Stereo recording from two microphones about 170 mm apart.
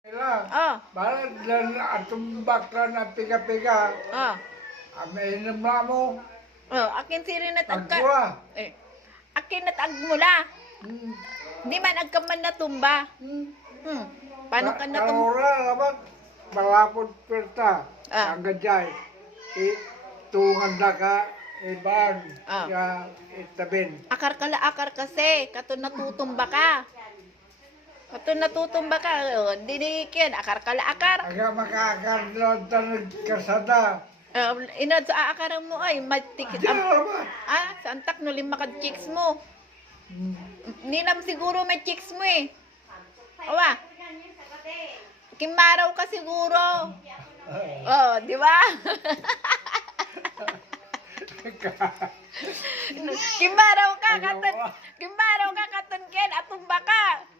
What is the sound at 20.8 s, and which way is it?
Speech, 20° right (ahead or behind).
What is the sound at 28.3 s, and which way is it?
Speech, 5° right (ahead or behind).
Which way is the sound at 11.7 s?
10° right (ahead or behind).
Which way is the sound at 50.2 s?
10° right (ahead or behind).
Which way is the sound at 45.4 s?
15° right (ahead or behind).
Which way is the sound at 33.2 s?
20° right (ahead or behind).